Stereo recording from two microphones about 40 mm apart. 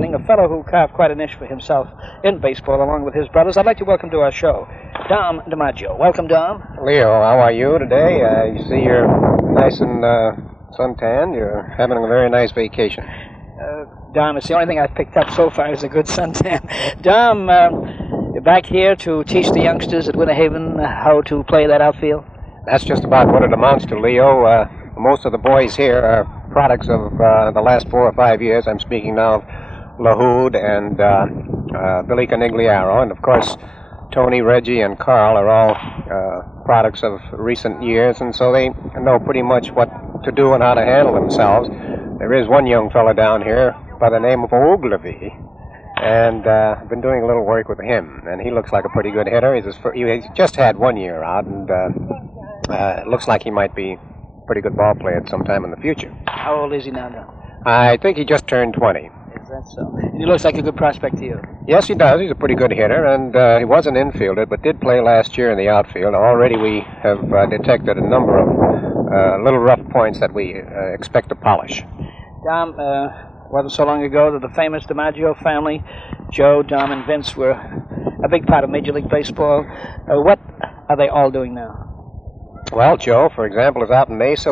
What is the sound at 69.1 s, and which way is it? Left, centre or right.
Speech, centre.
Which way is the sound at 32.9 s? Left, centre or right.
Centre.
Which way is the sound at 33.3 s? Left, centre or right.
Left.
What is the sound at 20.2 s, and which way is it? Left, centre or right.
Speech, left.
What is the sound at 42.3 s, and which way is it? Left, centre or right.
Speech, left.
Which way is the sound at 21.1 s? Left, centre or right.
Centre.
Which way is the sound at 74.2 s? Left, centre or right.
Centre.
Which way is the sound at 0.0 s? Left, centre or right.
Centre.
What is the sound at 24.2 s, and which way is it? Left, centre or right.
A man's voice, centre.